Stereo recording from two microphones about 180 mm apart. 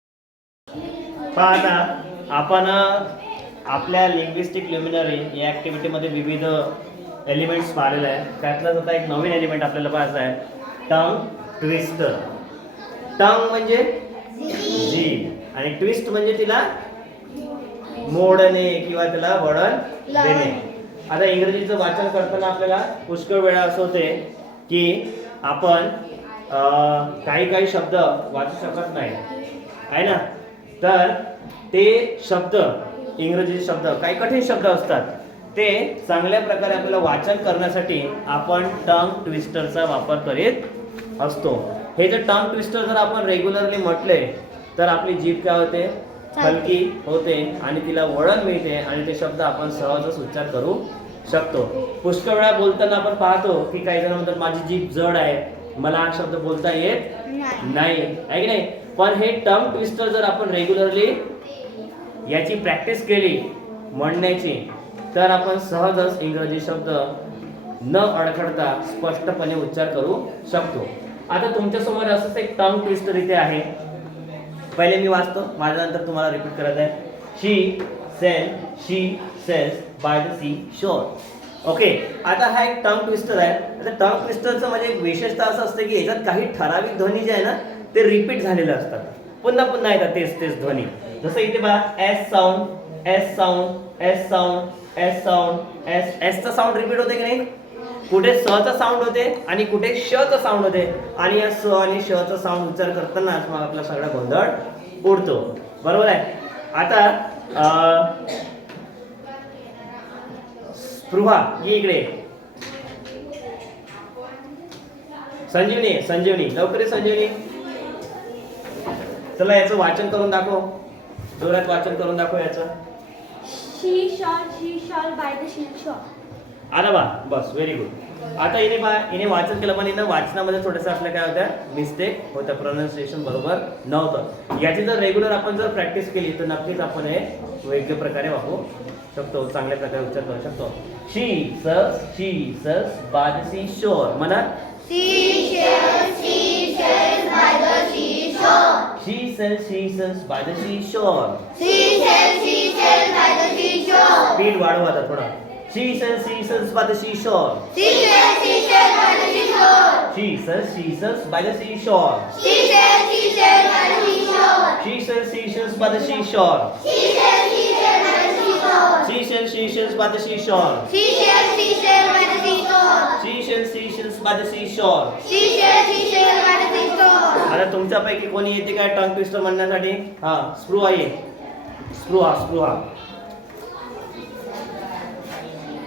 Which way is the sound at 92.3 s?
5° right (ahead or behind).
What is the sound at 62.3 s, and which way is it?
A man's voice, 15° right (ahead or behind).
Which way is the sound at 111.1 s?
20° right (ahead or behind).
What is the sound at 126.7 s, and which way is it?
A man's voice, 40° right (ahead or behind).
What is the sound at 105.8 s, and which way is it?
Speech, 20° right (ahead or behind).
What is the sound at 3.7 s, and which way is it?
A man's voice, 15° left (ahead or behind).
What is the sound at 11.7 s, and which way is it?
A man's voice, 20° right (ahead or behind).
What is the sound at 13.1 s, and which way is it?
A man's voice, 25° right (ahead or behind).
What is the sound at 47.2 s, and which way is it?
Speech, 25° right (ahead or behind).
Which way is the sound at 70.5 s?
25° right (ahead or behind).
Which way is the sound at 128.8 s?
15° right (ahead or behind).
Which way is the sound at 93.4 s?
5° right (ahead or behind).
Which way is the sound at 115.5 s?
20° right (ahead or behind).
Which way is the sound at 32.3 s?
30° right (ahead or behind).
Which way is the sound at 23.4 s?
30° right (ahead or behind).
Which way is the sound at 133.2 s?
10° right (ahead or behind).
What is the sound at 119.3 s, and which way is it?
A man's voice, 15° right (ahead or behind).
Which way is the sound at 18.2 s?
20° right (ahead or behind).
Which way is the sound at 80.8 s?
5° right (ahead or behind).